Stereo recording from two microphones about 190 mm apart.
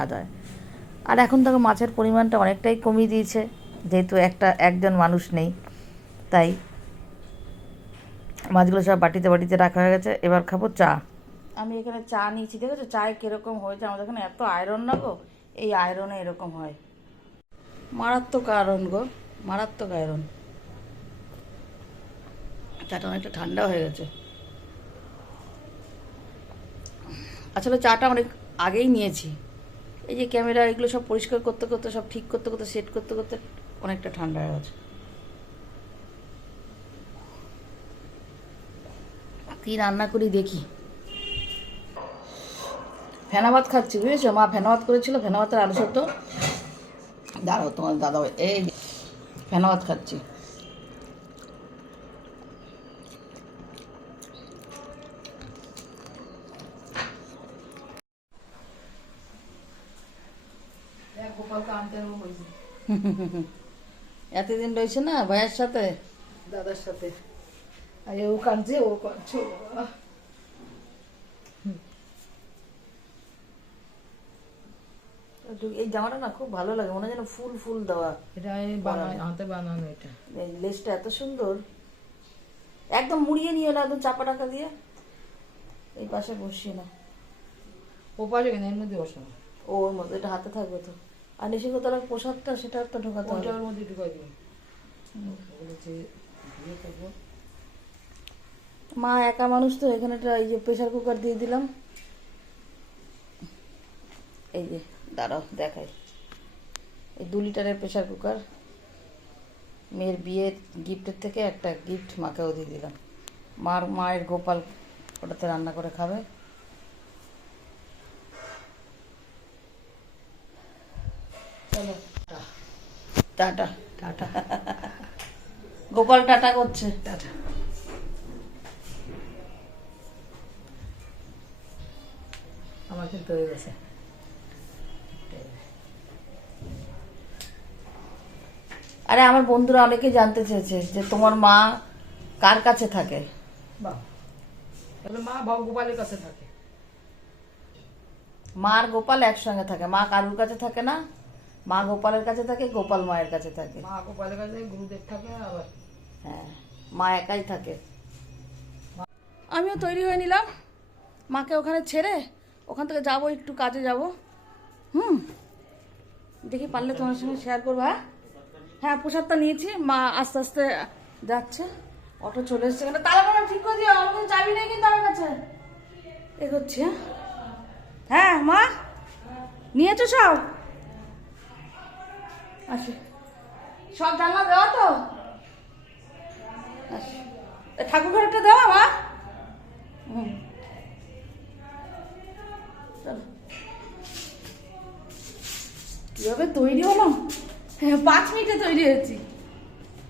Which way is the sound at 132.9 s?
5° right (ahead or behind).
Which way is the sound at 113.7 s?
10° left (ahead or behind).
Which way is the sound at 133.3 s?
10° right (ahead or behind).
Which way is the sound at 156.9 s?
10° left (ahead or behind).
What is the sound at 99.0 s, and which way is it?
A woman's voice, 15° right (ahead or behind).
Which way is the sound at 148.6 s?
10° left (ahead or behind).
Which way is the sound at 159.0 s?
10° right (ahead or behind).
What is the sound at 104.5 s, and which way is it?
A woman's voice, 10° right (ahead or behind).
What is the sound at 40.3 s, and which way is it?
A woman's voice, 25° left (ahead or behind).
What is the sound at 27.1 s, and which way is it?
A woman's voice, centre (ahead or behind).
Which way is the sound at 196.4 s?
10° left (ahead or behind).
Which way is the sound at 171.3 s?
15° right (ahead or behind).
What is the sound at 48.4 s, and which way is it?
Speech, 30° right (ahead or behind).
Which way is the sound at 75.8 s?
10° left (ahead or behind).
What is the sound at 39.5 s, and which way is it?
A woman's voice, centre (ahead or behind).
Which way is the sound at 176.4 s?
10° right (ahead or behind).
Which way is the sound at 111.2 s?
20° left (ahead or behind).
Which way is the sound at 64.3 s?
5° left (ahead or behind).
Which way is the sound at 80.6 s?
15° left (ahead or behind).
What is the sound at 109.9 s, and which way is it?
Speech, 20° left (ahead or behind).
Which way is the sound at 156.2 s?
10° left (ahead or behind).